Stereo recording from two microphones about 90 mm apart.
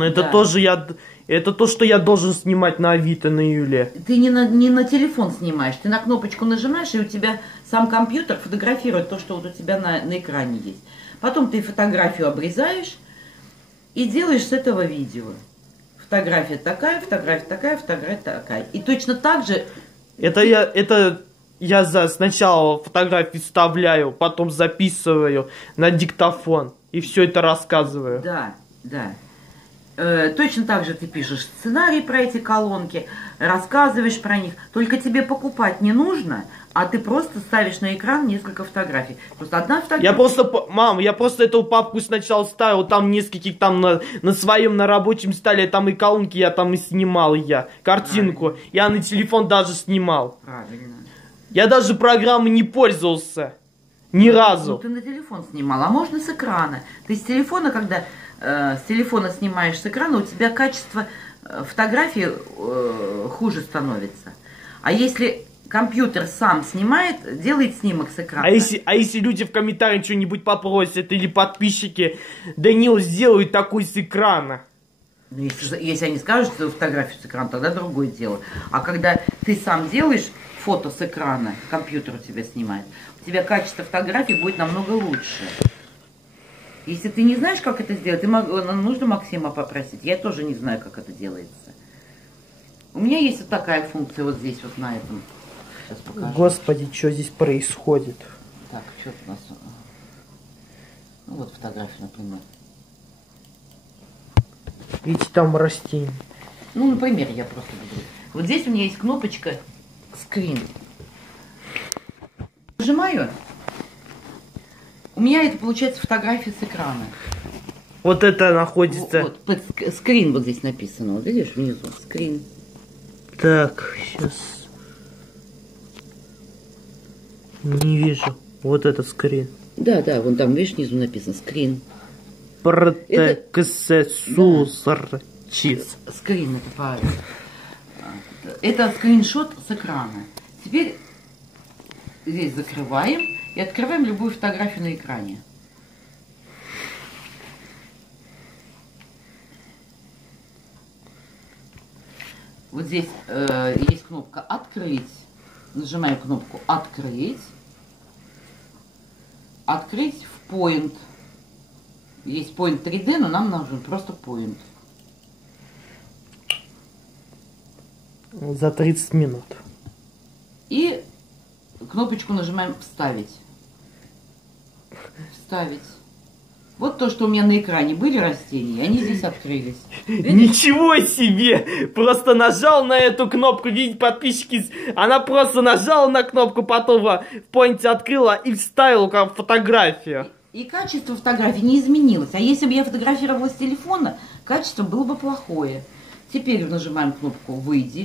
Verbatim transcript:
Это да. тоже я... Это то, что я должен снимать на Авито на Юле. Ты не на, не на телефон снимаешь, ты на кнопочку нажимаешь, и у тебя сам компьютер фотографирует то, что вот у тебя на, на экране есть. Потом ты фотографию обрезаешь и делаешь с этого видео. Фотография такая, фотография такая, фотография такая. И точно так же... Это я... Это... Я за сначала фотографии вставляю, потом записываю на диктофон и все это рассказываю. Да, да. Э, точно так же ты пишешь сценарий про эти колонки, рассказываешь про них. Только тебе покупать не нужно, а ты просто ставишь на экран несколько фотографий. Просто одна фотография. Я просто, мам, я просто эту папку сначала ставил, там нескольких там на, на своем, на рабочем столе, там и колонки я там и снимал я, картинку. Правильно. Я на телефон даже снимал. Правильно. Я даже программой не пользовался. Ни ну, разу. Ну, ты на телефон снимал, а можно с экрана. Ты с телефона, когда э, с телефона снимаешь с экрана, у тебя качество э, фотографии э, хуже становится. А если компьютер сам снимает, делает снимок с экрана. А если, а если люди в комментариях что-нибудь попросят, или подписчики, Данил, сделай такой с экрана. Ну, если, если они скажут, что фотографию с экрана, тогда другое дело. А когда ты сам делаешь фото с экрана, компьютер у тебя снимает, у тебя качество фотографий будет намного лучше. Если ты не знаешь, как это сделать, ты мог, нужно Максима попросить. Я тоже не знаю, как это делается. У меня есть вот такая функция вот здесь, вот на этом. Сейчас покажу. Господи, что здесь происходит? Так, что у нас? Ну, вот фотография, например. Видите, там растение. Ну, например, я просто буду. Вот здесь у меня есть кнопочка скрин. Нажимаю. У меня это получается фотография с экрана. Вот это находится. Вот, вот скрин вот здесь написано. Вот видишь, внизу скрин. Так, сейчас. Не вижу. Вот этот скрин. Да, да, вон там, видишь, внизу написано скрин. Протексесусарчис. Да. Скрин, это правильно. Это скриншот с экрана. Теперь здесь закрываем и открываем любую фотографию на экране. Вот здесь э, есть кнопка «Открыть». Нажимаем кнопку «Открыть». «Открыть» в Point. Есть Point три дэ, но нам нужен просто Point. За тридцать минут. И кнопочку нажимаем «Вставить». Вставить. Вот то, что у меня на экране были растения, они здесь открылись. Видишь? Ничего себе! Просто нажал на эту кнопку, видите, подписчики, она просто нажала на кнопку, потом в Point открыла и вставила как фотографию. И, и качество фотографии не изменилось. А если бы я фотографировала с телефона, качество было бы плохое. Теперь нажимаем кнопку «Выйди».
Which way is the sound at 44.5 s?
20° left (ahead or behind).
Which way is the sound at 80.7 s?
25° right (ahead or behind).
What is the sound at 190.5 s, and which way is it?
Speech, 55° left (ahead or behind).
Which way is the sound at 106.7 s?
65° left (ahead or behind).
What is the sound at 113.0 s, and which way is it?
Speech, 25° left (ahead or behind).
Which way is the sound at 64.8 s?
5° right (ahead or behind).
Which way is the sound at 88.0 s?
25° left (ahead or behind).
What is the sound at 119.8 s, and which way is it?
A woman's voice, 90° left.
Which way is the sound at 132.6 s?
50° right (ahead or behind).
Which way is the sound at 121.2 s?
50° right (ahead or behind).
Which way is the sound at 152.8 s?
55° left (ahead or behind).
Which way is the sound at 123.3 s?
5° right (ahead or behind).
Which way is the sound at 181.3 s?
10° right (ahead or behind).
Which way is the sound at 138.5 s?
50° left (ahead or behind).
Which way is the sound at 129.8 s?
75° right (ahead or behind).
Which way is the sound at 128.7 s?
35° left (ahead or behind).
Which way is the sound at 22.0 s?
25° left (ahead or behind).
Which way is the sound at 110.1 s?
60° left (ahead or behind).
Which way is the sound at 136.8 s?
70° left (ahead or behind).